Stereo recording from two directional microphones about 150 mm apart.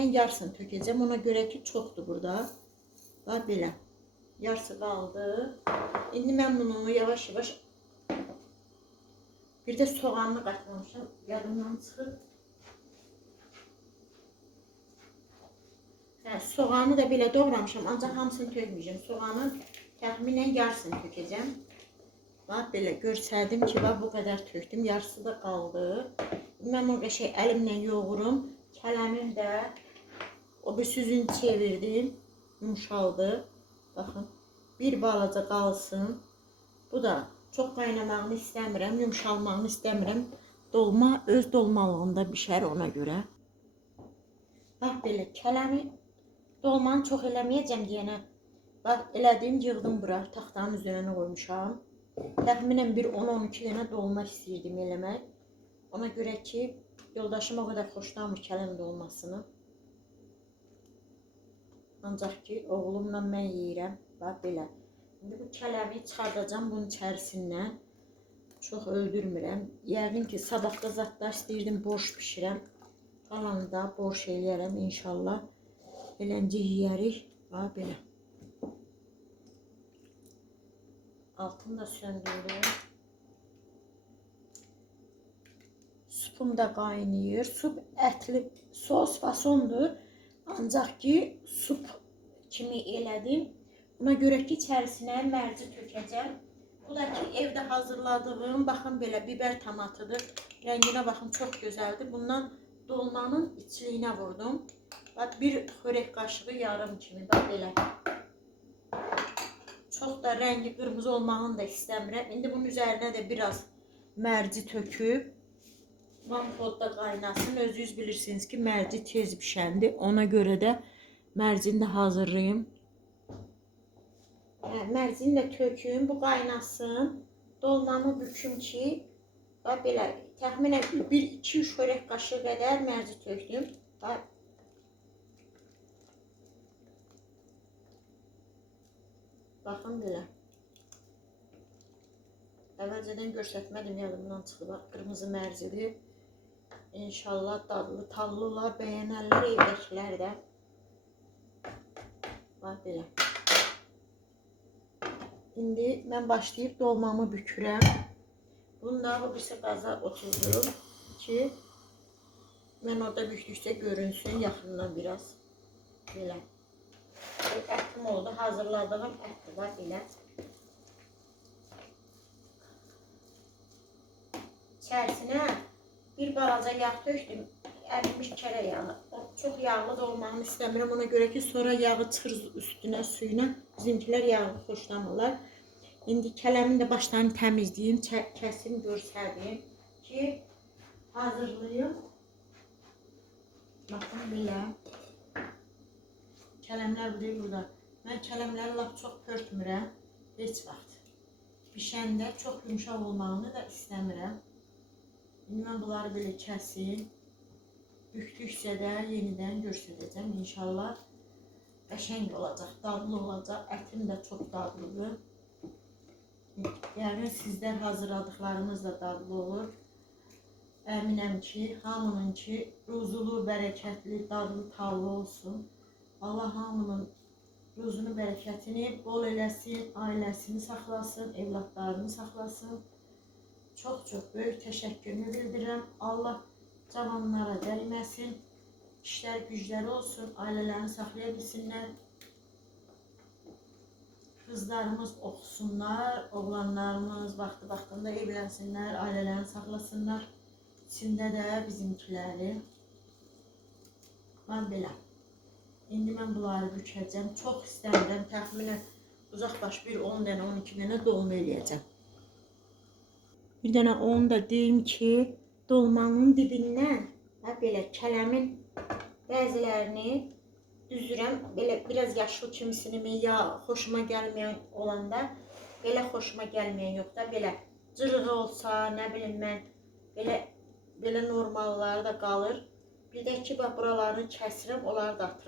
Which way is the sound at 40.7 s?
55° right (ahead or behind).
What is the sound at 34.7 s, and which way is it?
Speech, 30° right (ahead or behind).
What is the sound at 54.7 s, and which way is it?
A woman's voice, 30° right (ahead or behind).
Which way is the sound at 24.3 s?
45° right (ahead or behind).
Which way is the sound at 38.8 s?
45° right (ahead or behind).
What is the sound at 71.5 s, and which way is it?
Speech, 35° right (ahead or behind).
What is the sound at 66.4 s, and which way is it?
A woman's voice, 35° right (ahead or behind).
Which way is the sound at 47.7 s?
30° right (ahead or behind).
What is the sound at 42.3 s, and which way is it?
Speech, 35° right (ahead or behind).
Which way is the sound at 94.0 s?
35° right (ahead or behind).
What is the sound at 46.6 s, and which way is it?
Speech, 35° right (ahead or behind).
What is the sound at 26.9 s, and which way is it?
Speech, 45° right (ahead or behind).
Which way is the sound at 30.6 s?
40° right (ahead or behind).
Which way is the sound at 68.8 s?
25° right (ahead or behind).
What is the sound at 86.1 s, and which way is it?
A woman's voice, 30° right (ahead or behind).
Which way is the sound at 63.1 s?
30° right (ahead or behind).